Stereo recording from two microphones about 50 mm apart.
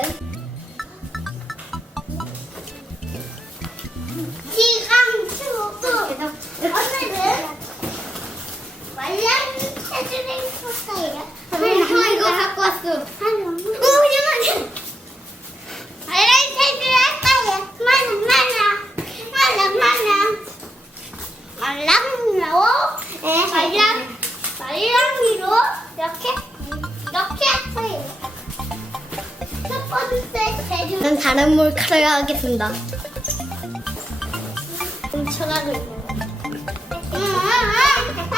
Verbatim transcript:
시간 주고 오늘은 말량 해주는 포스터예요. 엄마 이거 갖고 왔어. 오지마. 말량 해주를 할 거예요. 말랑 말랑 말랑 말랑 말랑으로 네 말랑 말랑이로 이렇게 이렇게 할 거예요. 첫 번째 재료. 저는 다른 물 칼을 하겠습니다. 훔쳐가지고. 응, 응, 응.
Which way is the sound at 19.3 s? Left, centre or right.
Centre.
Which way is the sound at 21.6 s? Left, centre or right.
Centre.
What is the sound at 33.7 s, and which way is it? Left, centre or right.
Music, centre.